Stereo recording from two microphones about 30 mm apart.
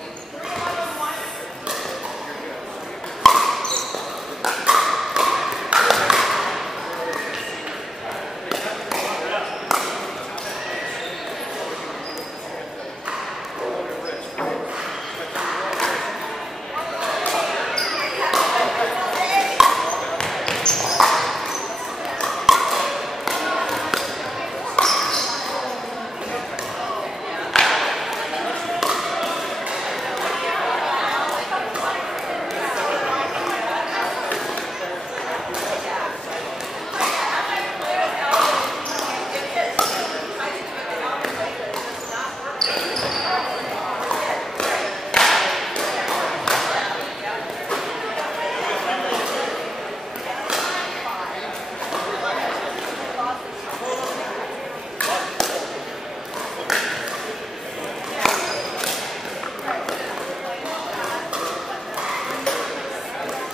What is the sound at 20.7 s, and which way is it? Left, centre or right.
Basketball bounce, left.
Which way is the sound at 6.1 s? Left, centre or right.
Centre.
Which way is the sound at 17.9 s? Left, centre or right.
Centre.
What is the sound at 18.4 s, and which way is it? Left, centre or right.
Basketball bounce, centre.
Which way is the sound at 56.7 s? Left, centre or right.
Centre.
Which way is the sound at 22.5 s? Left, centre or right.
Centre.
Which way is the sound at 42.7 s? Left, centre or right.
Centre.